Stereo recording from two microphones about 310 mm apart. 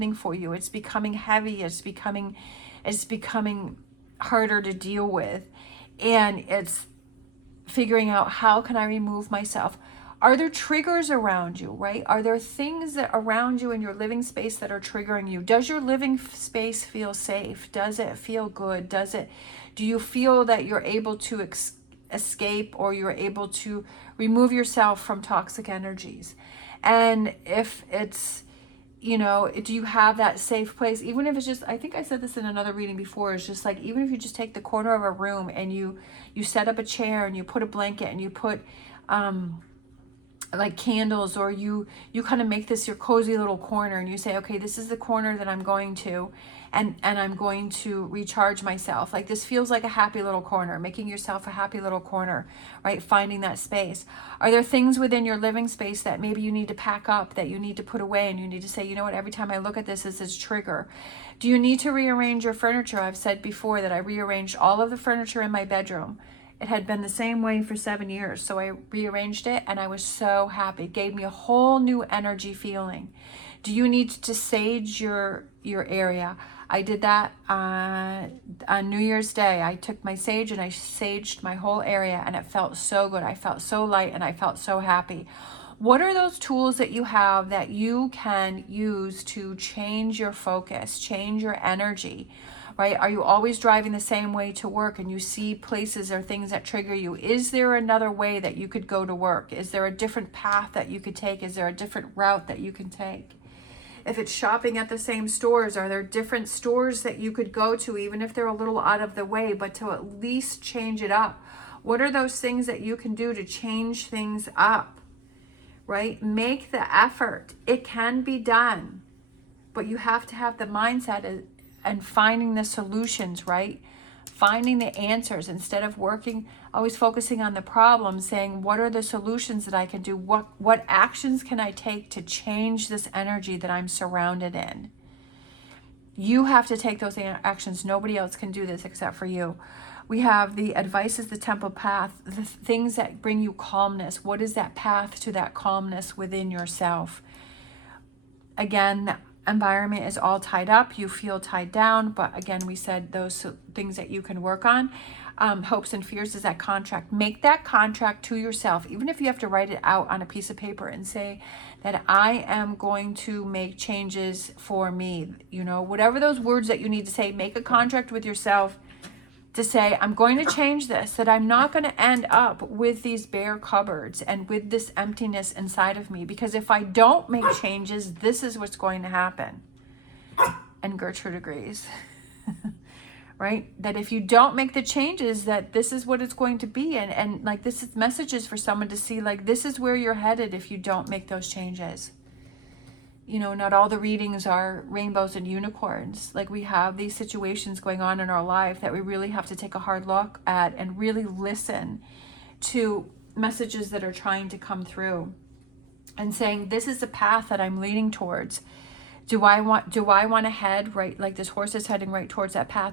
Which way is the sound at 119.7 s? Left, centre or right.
Centre.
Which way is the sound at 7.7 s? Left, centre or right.
Centre.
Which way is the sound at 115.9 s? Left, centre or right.
Centre.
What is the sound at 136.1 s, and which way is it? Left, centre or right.
Speech, centre.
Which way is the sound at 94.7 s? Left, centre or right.
Centre.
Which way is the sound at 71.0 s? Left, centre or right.
Centre.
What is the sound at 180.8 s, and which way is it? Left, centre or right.
A woman's voice, centre.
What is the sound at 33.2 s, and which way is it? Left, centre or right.
Speech, right.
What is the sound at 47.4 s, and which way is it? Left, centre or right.
Speech, centre.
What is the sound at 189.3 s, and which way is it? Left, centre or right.
Speech, centre.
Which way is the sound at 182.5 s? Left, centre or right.
Centre.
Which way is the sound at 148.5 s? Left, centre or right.
Centre.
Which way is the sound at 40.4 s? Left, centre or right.
Centre.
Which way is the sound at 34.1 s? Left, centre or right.
Centre.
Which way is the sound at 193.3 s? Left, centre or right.
Centre.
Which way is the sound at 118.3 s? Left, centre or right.
Centre.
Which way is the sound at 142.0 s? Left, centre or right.
Centre.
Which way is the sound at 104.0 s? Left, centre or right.
Centre.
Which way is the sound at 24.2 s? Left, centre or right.
Centre.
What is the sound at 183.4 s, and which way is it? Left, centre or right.
A woman's voice, centre.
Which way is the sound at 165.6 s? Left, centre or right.
Centre.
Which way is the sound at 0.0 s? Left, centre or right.
Centre.